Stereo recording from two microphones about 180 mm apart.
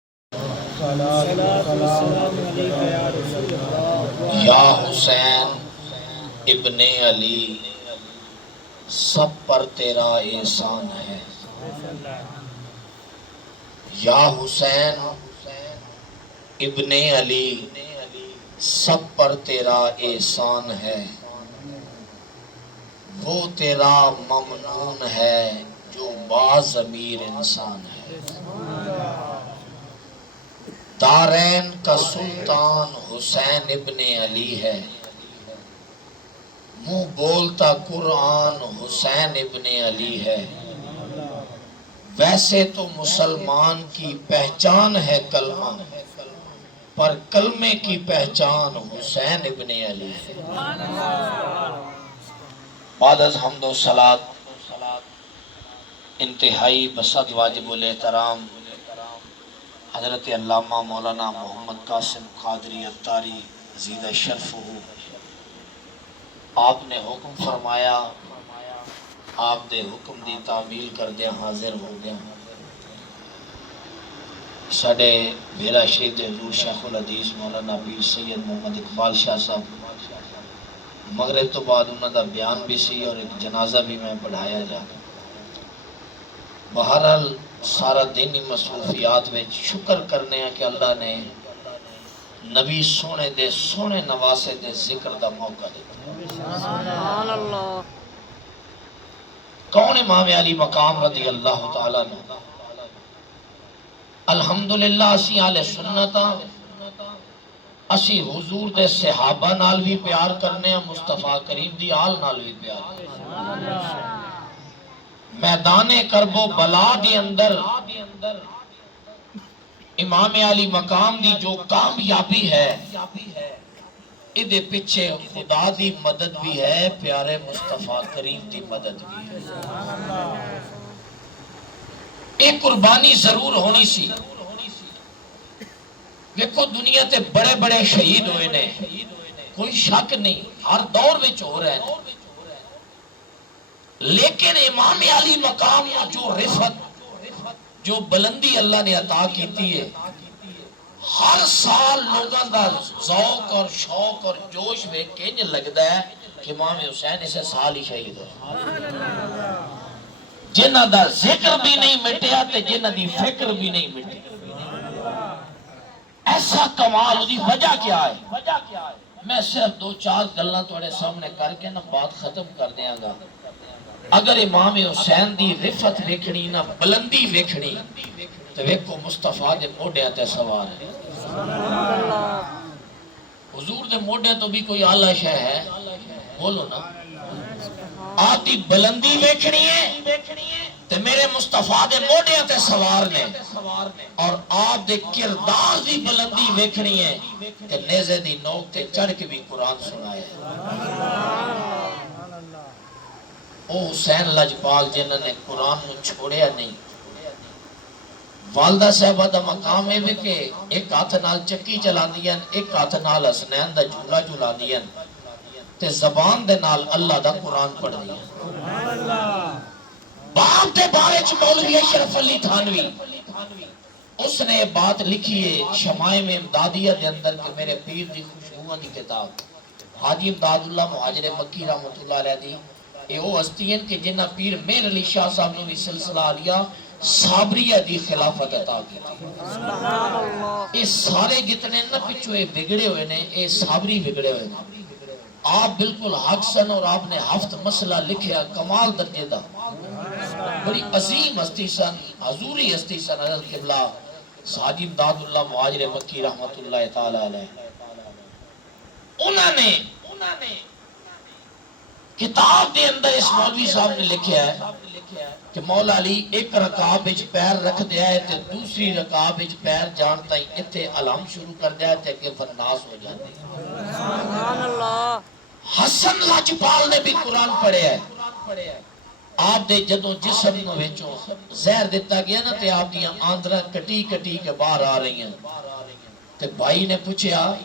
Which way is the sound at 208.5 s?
50° left (ahead or behind).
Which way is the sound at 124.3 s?
55° left (ahead or behind).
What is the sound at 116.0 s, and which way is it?
A man's voice, 35° left (ahead or behind).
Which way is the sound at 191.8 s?
45° left (ahead or behind).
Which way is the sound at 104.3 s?
35° left (ahead or behind).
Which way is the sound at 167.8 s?
15° left (ahead or behind).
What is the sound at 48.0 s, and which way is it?
A man's voice, 50° left (ahead or behind).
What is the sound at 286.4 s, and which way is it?
A man's voice, 55° left (ahead or behind).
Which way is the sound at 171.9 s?
60° left (ahead or behind).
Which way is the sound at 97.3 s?
5° right (ahead or behind).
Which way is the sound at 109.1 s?
35° left (ahead or behind).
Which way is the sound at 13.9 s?
50° left (ahead or behind).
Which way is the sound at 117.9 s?
40° left (ahead or behind).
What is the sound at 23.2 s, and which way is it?
Speech, 50° left (ahead or behind).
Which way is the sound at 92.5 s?
40° left (ahead or behind).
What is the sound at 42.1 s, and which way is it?
A man's voice, 50° left (ahead or behind).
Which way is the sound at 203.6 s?
50° left (ahead or behind).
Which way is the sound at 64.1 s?
20° left (ahead or behind).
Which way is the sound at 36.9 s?
50° left (ahead or behind).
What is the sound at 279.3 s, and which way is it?
A man's voice, 55° left (ahead or behind).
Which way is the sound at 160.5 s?
20° left (ahead or behind).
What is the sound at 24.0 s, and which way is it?
A man's voice, 50° left (ahead or behind).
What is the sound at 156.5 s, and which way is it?
Speech, 85° left.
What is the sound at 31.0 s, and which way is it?
A man's voice, 50° left (ahead or behind).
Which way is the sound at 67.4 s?
30° left (ahead or behind).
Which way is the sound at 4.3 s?
55° left (ahead or behind).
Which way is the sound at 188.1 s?
50° left (ahead or behind).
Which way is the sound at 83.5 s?
40° left (ahead or behind).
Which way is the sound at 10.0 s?
55° left (ahead or behind).